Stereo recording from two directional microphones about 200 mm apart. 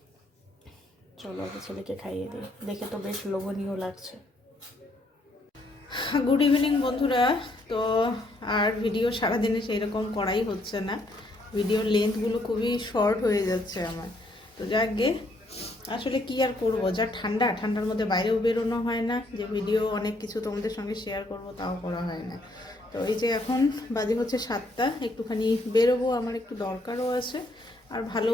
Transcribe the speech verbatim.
চলো আগে ছেলেকে খাইয়ে দিই, দেখে তো বেশ লোভনীয় লাগছে। গুড ইভিনিং বন্ধুরা। তো আর ভিডিও সারাদিনে সেই রকম করাই হচ্ছে না, ভিডিওর লেন্থগুলো খুবই শর্ট হয়ে যাচ্ছে আমার। তো যাক গে, আসলে কি আর করবো, যা ঠান্ডা, ঠান্ডার মধ্যে বাইরেও বেরোনো হয় না, যে ভিডিও অনেক কিছু তোমাদের সঙ্গে শেয়ার করব তাও করা হয় না। তো এই যে এখন বাজে হচ্ছে সাতটা, একটুখানি বেরোবো, আমার একটু দরকারও আছে আর ভালো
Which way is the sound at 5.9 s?
25° left (ahead or behind).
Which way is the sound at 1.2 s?
5° right (ahead or behind).